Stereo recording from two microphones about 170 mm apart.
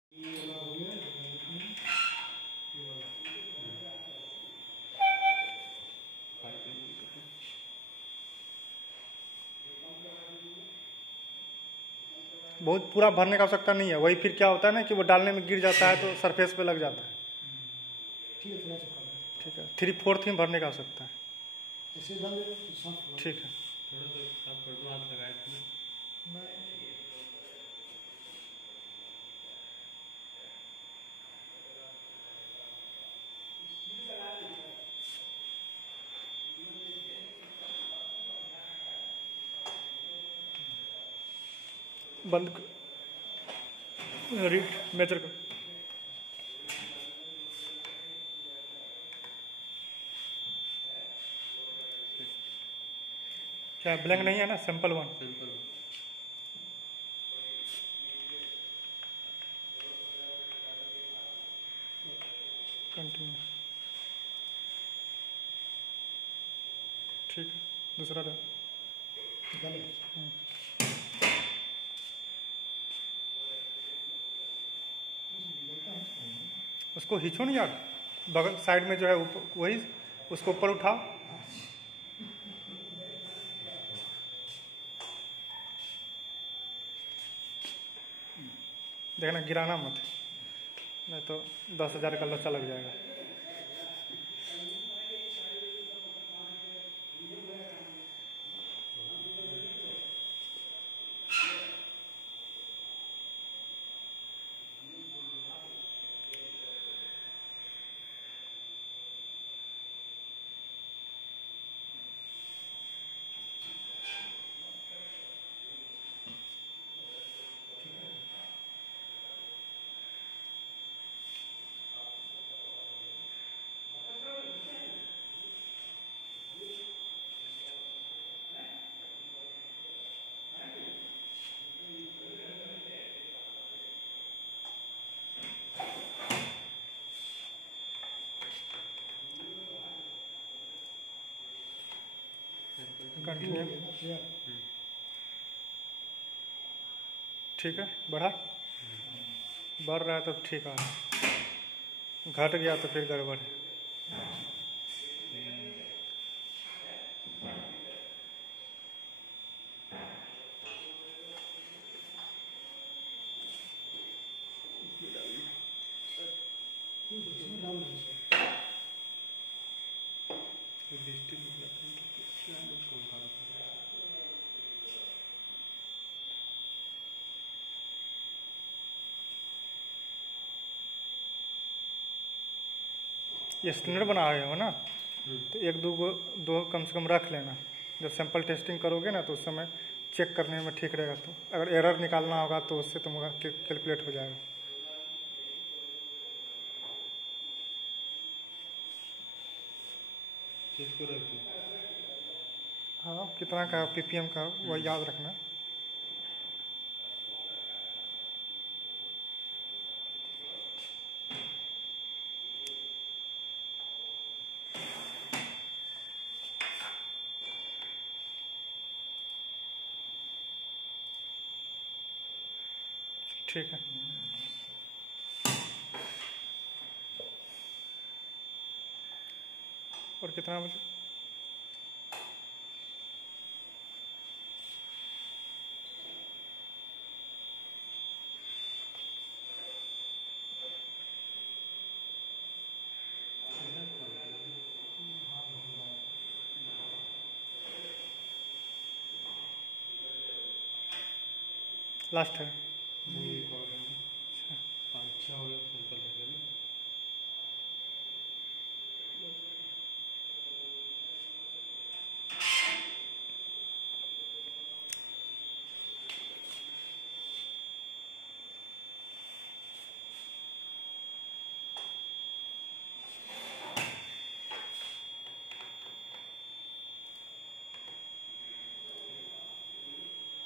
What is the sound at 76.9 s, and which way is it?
A man's voice, 5° right (ahead or behind).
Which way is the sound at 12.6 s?
30° left (ahead or behind).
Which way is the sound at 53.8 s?
15° right (ahead or behind).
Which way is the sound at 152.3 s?
Centre (ahead or behind).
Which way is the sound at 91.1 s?
10° left (ahead or behind).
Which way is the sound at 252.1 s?
15° left (ahead or behind).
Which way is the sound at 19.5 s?
20° left (ahead or behind).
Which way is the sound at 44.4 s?
20° right (ahead or behind).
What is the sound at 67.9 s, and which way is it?
Speech, 15° right (ahead or behind).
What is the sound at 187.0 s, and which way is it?
Speech, 10° left (ahead or behind).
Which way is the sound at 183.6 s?
10° left (ahead or behind).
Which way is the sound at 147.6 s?
5° right (ahead or behind).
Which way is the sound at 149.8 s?
Centre (ahead or behind).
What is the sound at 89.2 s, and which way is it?
A man's voice, centre (ahead or behind).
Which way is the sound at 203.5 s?
Centre (ahead or behind).